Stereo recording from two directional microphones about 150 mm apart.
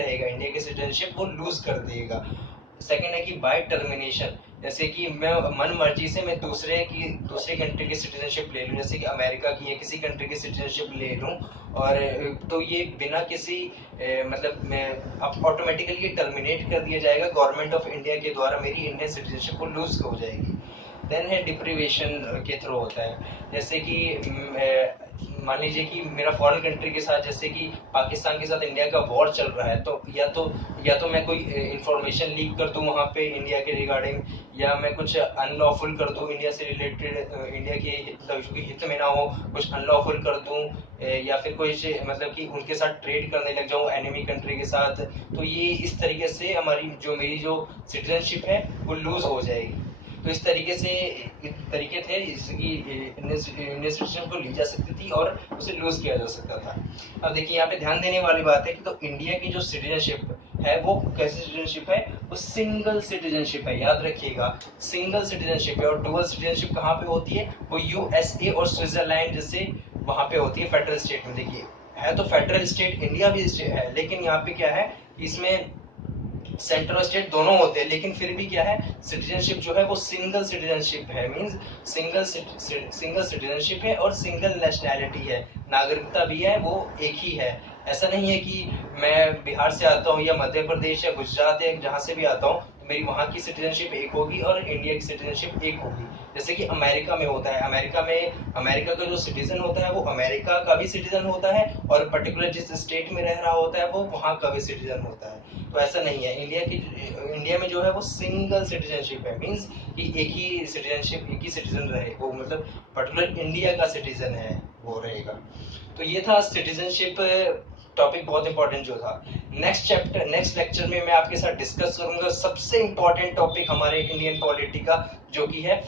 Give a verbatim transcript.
रहेगा इंडिया की सिटीजनशिप वो लूज कर देगा। सेकंड है कि बाय टर्मिनेशन, जैसे कि मैं मन मर्जी से मैं दूसरे की दूसरे कंट्री की सिटीजनशिप ले लूँ, जैसे कि अमेरिका की या किसी कंट्री की सिटीजनशिप ले लूँ, और तो ये बिना किसी ए, मतलब मैं अब ऑटोमेटिकली टर्मिनेट कर दिया जाएगा गवर्नमेंट ऑफ इंडिया के द्वारा, मेरी इंडियन सिटीजनशिप वो लूज हो जाएगी। देन है डिप्रीवेशन के थ्रू होता है, जैसे कि मान लीजिए कि मेरा फॉरेन कंट्री के साथ, जैसे कि पाकिस्तान के साथ इंडिया का वॉर चल रहा है, तो या तो या तो मैं कोई इंफॉर्मेशन लीक कर दूं वहाँ पे इंडिया के रिगार्डिंग, या मैं कुछ अनलॉफुल कर दूं इंडिया से रिलेटेड, इंडिया के हित की हित में ना हो कुछ अनलॉफुल कर दूं, या फिर कोई मतलब कि उनके साथ ट्रेड करने लग जाऊं एनिमी कंट्री के साथ, तो ये इस तरीके से हमारी जो मेरी जो सिटीजनशिप है वो लूज हो जाएगी। तो इस तरीके से तरीके थे जिसकी इंडियन सिटीजनशिप को ली जा सकती थी और उसे लूज किया जा सकता था। अब देखिए यहाँ पे ध्यान देने वाली बात है कि तो इंडिया की जो सिटीजनशिप है वो कैसी सिटीजनशिप है, वो सिंगल सिटीजनशिप है, याद रखिएगा सिंगल सिटीजनशिप है। और डुअल सिटीजनशिप कहाँ पे होती है, वो यूएसए और स्विट्जरलैंड जैसे वहाँ पे होती है फेडरल स्टेट में। देखिए है तो फेडरल स्टेट इंडिया भी है, लेकिन यहाँ पे क्या है, इसमें सेंटर और स्टेट दोनों होते हैं, लेकिन फिर भी क्या है, सिटीजनशिप जो है वो सिंगल सिटीजनशिप है, मींस सिंगल सिंगल सिटीजनशिप है और सिंगल नेशनैलिटी है, नागरिकता भी है वो एक ही है। ऐसा नहीं है कि मैं बिहार से आता हूँ या मध्य प्रदेश या गुजरात या जहाँ से भी आता हूँ मेरी वहाँ की सिटीजनशिप एक होगी और इंडिया की सिटीजनशिप एक होगी, जैसे कि अमेरिका में होता है। अमेरिका में अमेरिका का जो सिटीजन होता है वो अमेरिका का भी सिटीजन होता है और पर्टिकुलर जिस स्टेट में रह रहा होता है वो वहाँ का भी सिटीजन होता है। तो ऐसा नहीं है, इंडिया की इंडिया में जो है वो सिंगल सिटीजनशिप है, मींस कि एक ही सिटीजनशिप एक ही सिटीजन रहे, वो मतलब पर्टिकुलर इंडिया का सिटीजन है वो रहेगा। तो ये था सिटीजनशिप टॉपिक, बहुत इंपॉर्टेंट जो था। नेक्स्ट चैप्टर नेक्स्ट लेक्चर में मैं आपके साथ डिस्कस करूंगा सबसे इंपॉर्टेंट टॉपिक हमारे इंडियन पॉलिटी का, जो कि है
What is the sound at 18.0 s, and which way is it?
Speech, 15° left (ahead or behind).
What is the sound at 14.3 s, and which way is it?
Speech, 15° left (ahead or behind).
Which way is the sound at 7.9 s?
15° left (ahead or behind).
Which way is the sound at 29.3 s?
15° left (ahead or behind).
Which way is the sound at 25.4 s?
15° left (ahead or behind).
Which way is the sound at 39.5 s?
15° left (ahead or behind).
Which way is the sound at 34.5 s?
15° left (ahead or behind).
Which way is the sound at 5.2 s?
15° left (ahead or behind).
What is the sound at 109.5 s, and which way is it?
Speech, 15° left (ahead or behind).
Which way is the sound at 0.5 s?
15° left (ahead or behind).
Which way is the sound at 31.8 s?
15° left (ahead or behind).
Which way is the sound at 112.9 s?
15° left (ahead or behind).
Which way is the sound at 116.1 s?
15° left (ahead or behind).